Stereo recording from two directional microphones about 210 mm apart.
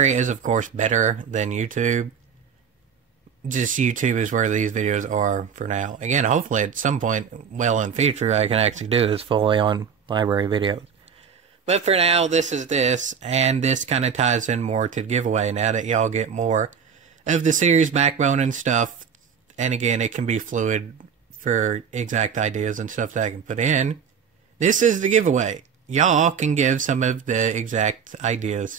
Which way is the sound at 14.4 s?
35° right (ahead or behind).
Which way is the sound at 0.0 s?
35° right (ahead or behind).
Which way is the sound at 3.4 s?
40° right (ahead or behind).